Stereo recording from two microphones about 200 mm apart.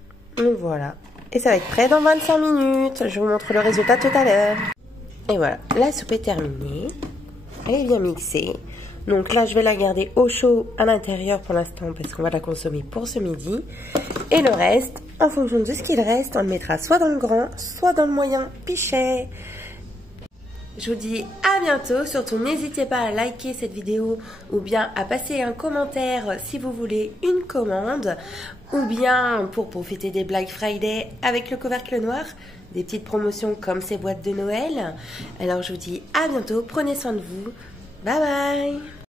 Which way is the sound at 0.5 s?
Centre (ahead or behind).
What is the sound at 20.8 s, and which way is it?
A woman's voice, 5° right (ahead or behind).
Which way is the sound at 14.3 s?
5° right (ahead or behind).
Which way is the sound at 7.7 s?
15° left (ahead or behind).